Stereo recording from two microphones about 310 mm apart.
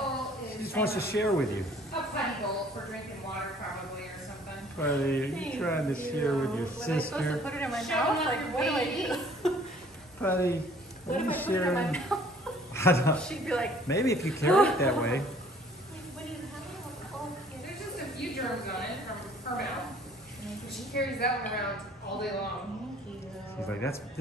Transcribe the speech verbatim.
He just wants to share with you. A putty bowl for drinking water, probably, or something. Well, you're trying to share with your sister. Am I supposed to put it in my mouth? Like, what do I do? Putty, what if I put it in my mouth? I don't know. She'd be like, maybe if you carry it that way. There's just a few germs on it from her mouth. She carries that one around all day long. Thank you. She's like, that's.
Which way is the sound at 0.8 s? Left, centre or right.
Left.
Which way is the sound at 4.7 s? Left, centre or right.
Centre.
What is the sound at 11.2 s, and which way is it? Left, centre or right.
Speech, centre.